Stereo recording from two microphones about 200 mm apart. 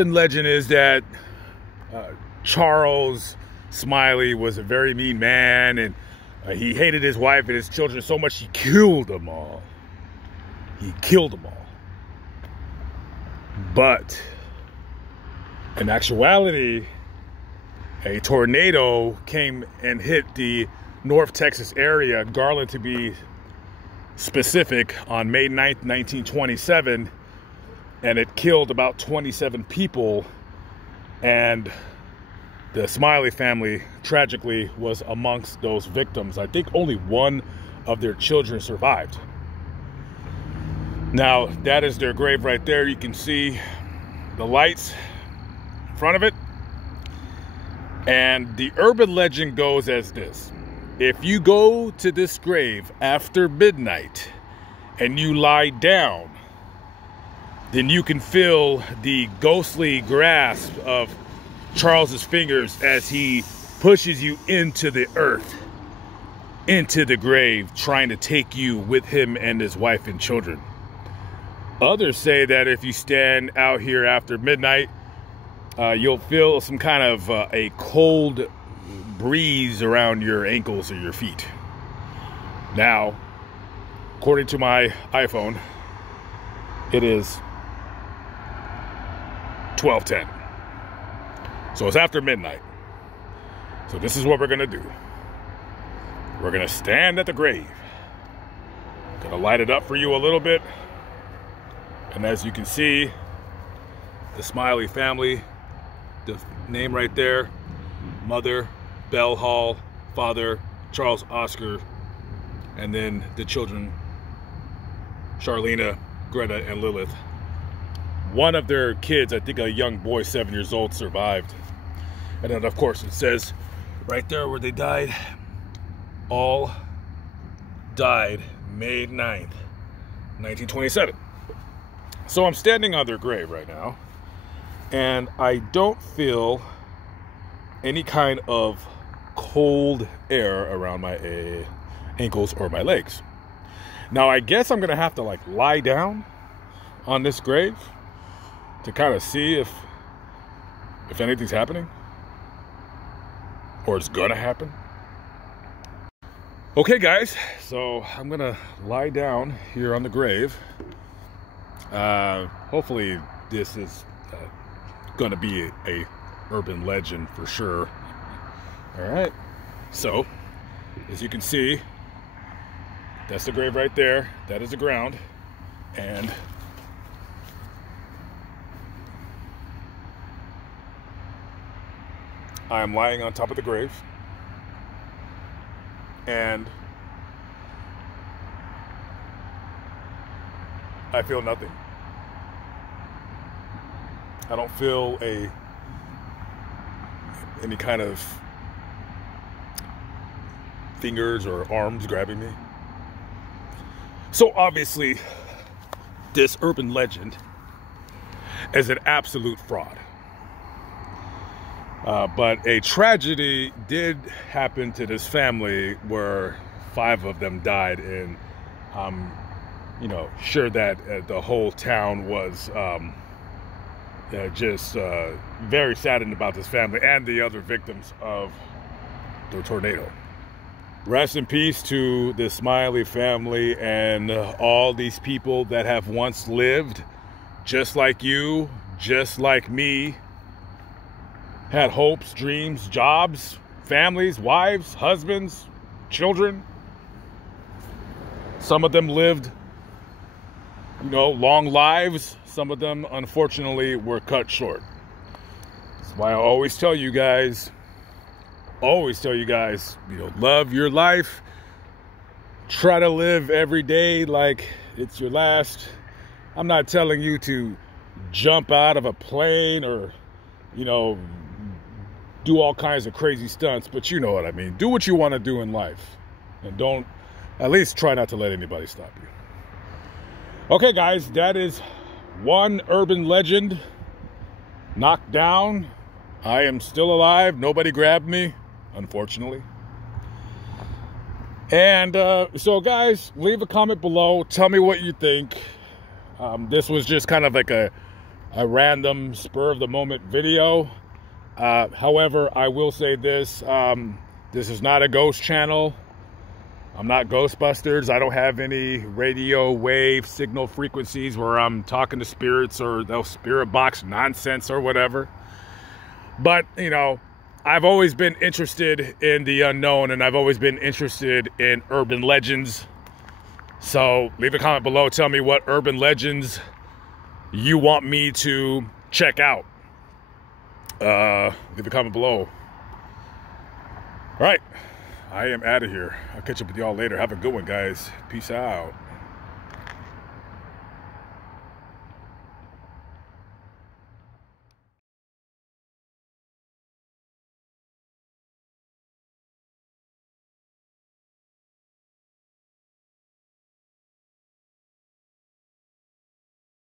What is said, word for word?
Legend is that uh, Charles Smiley was a very mean man, and uh, he hated his wife and his children so much he killed them all. He killed them all. But in actuality, a tornado came and hit the North Texas area, Garland to be specific, on May ninth, nineteen twenty-seven. And it killed about twenty-seven people, and the Smiley family tragically was amongst those victims. I think only one of their children survived. Now, that is their grave right there. You can see the lights in front of it. And the urban legend goes as this: if you go to this grave after midnight and you lie down, then you can feel the ghostly grasp of Charles's fingers as he pushes you into the earth, into the grave, trying to take you with him and his wife and children. Others say that if you stand out here after midnight, uh, you'll feel some kind of uh, a cold breeze around your ankles or your feet. Now, according to my iPhone, it is twelve ten. So it's after midnight. So this is what we're gonna do. We're gonna stand at the grave. Gonna light it up for you a little bit. And as you can see, the Smiley family, the name right there, mother, Belle Hall, father, Charles Oscar, and then the children, Charlena, Greta, and Lilith. One of their kids, I think a young boy, seven years old, survived. And then, of course, it says right there where they died, all died May ninth, nineteen twenty-seven. So I'm standing on their grave right now, and I don't feel any kind of cold air around my uh, ankles or my legs. Now, I guess I'm gonna have to like lie down on this grave to kind of see if if anything's happening or it's gonna happen. Okay guys, so I'm gonna lie down here on the grave. Uh, hopefully this is uh, gonna be a, a urban legend for sure. All right, so as you can see, that's the grave right there. That is the ground, and I am lying on top of the grave, and I feel nothing. I don't feel a any kind of fingers or arms grabbing me. So obviously, this urban legend is an absolute fraud. Uh, but a tragedy did happen to this family where five of them died, and I'm, you know, sure that uh, the whole town was um, uh, just uh, very saddened about this family and the other victims of the tornado. Rest in peace to the Smiley family and uh, all these people that have once lived just like you, just like me, had hopes, dreams, jobs, families, wives, husbands, children. Some of them lived, you know, long lives. Some of them, unfortunately, were cut short. That's why I always tell you guys, always tell you guys, you know, love your life. Try to live every day like it's your last. I'm not telling you to jump out of a plane or, you know, do all kinds of crazy stunts, but you know what I mean. Do what you want to do in life, and don't, at least try not to let anybody stop you. Okay, guys, that is one urban legend knocked down. I am still alive. Nobody grabbed me, unfortunately. And uh, so, guys, leave a comment below. Tell me what you think. Um, this was just kind of like a, a random spur-of-the-moment video. Uh, however, I will say this, um, this is not a ghost channel. I'm not Ghostbusters. I don't have any radio wave signal frequencies where I'm talking to spirits or those spirit box nonsense or whatever. But, you know, I've always been interested in the unknown, and I've always been interested in urban legends. So leave a comment below. Tell me what urban legends you want me to check out. Uh, leave a comment below. All right, I am out of here. I'll catch up with y'all later. Have a good one, guys. Peace out.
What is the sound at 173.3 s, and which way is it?
Speech, 35° left (ahead or behind).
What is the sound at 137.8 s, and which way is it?
Speech, centre (ahead or behind).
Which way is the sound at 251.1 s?
15° right (ahead or behind).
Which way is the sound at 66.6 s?
10° right (ahead or behind).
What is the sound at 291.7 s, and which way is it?
Speech, 15° right (ahead or behind).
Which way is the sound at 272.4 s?
30° right (ahead or behind).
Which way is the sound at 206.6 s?
25° left (ahead or behind).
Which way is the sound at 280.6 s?
25° right (ahead or behind).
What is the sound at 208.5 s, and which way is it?
Speech, centre (ahead or behind).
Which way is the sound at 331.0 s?
20° left (ahead or behind).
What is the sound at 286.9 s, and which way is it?
Speech, 30° right (ahead or behind).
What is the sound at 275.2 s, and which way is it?
A man's voice, 20° right (ahead or behind).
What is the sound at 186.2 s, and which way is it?
Speech, 15° left (ahead or behind).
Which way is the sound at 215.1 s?
10° left (ahead or behind).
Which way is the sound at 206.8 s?
10° left (ahead or behind).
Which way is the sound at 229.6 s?
15° left (ahead or behind).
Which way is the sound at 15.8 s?
25° right (ahead or behind).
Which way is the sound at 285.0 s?
25° right (ahead or behind).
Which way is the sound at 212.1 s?
5° left (ahead or behind).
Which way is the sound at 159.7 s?
20° left (ahead or behind).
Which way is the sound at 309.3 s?
10° right (ahead or behind).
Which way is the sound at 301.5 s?
15° right (ahead or behind).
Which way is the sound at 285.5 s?
25° right (ahead or behind).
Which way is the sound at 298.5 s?
25° right (ahead or behind).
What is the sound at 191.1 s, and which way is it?
Speech, 15° left (ahead or behind).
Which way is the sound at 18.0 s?
15° right (ahead or behind).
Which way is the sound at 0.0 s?
15° right (ahead or behind).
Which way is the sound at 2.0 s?
15° right (ahead or behind).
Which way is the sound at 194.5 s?
15° left (ahead or behind).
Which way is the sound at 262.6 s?
25° right (ahead or behind).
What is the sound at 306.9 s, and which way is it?
Speech, 15° right (ahead or behind).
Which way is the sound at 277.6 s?
15° right (ahead or behind).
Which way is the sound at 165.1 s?
25° left (ahead or behind).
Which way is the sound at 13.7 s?
15° right (ahead or behind).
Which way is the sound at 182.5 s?
20° left (ahead or behind).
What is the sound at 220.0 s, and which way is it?
Speech, 5° right (ahead or behind).